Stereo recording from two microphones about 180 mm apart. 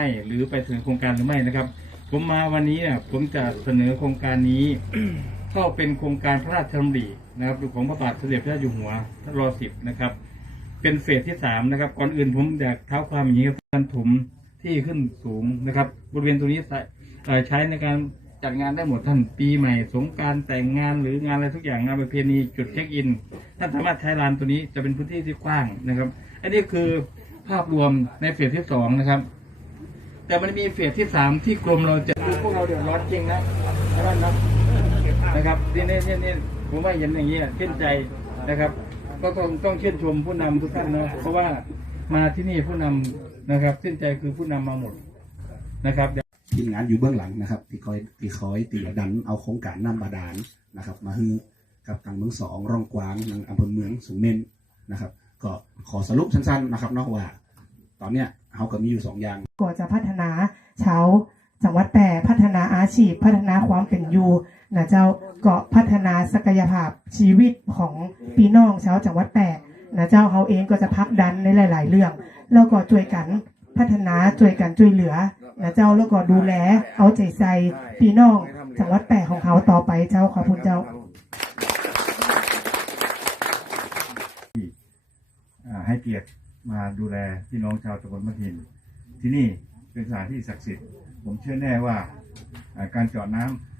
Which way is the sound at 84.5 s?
Centre (ahead or behind).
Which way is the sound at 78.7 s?
Centre (ahead or behind).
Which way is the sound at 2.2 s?
40° right (ahead or behind).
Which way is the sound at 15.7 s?
35° right (ahead or behind).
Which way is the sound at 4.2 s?
40° right (ahead or behind).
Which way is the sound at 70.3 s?
Centre (ahead or behind).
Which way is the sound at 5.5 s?
40° right (ahead or behind).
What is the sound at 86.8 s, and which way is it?
Speech, 10° right (ahead or behind).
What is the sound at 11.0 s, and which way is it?
A man's voice, 40° right (ahead or behind).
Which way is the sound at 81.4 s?
45° right (ahead or behind).